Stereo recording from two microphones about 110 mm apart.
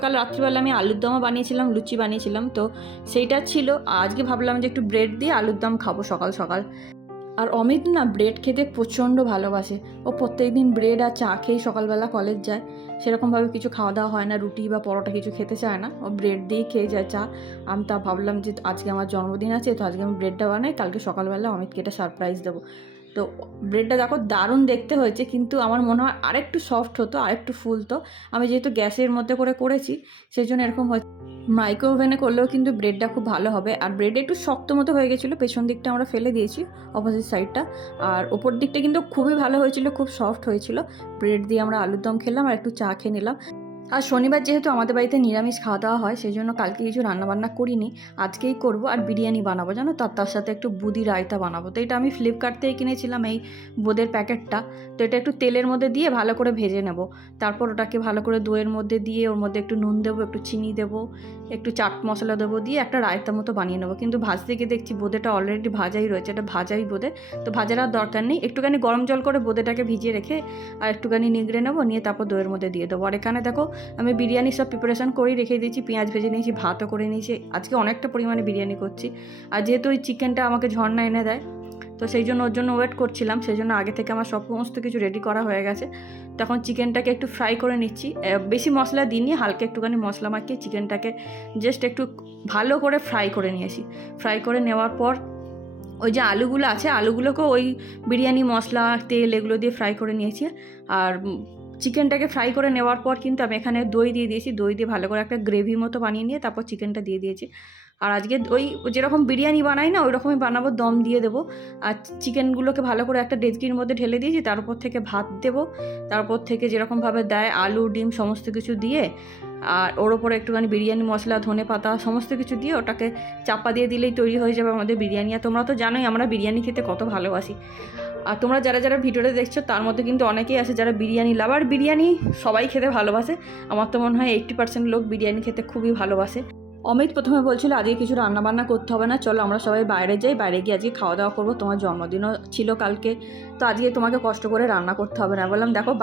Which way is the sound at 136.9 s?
60° right (ahead or behind).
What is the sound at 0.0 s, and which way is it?
A woman's voice, 55° right (ahead or behind).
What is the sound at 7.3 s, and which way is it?
A woman's voice, 60° right (ahead or behind).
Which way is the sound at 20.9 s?
55° right (ahead or behind).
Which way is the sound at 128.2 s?
35° right (ahead or behind).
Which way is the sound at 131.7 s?
25° right (ahead or behind).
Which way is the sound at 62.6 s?
30° right (ahead or behind).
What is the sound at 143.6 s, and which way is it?
A woman's voice, 30° right (ahead or behind).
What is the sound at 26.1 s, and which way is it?
A woman's voice, 60° right (ahead or behind).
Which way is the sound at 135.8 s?
25° right (ahead or behind).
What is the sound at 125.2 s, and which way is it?
A woman's voice, 25° right (ahead or behind).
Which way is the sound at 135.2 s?
40° right (ahead or behind).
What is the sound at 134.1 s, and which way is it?
A woman's voice, 20° right (ahead or behind).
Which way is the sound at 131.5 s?
10° right (ahead or behind).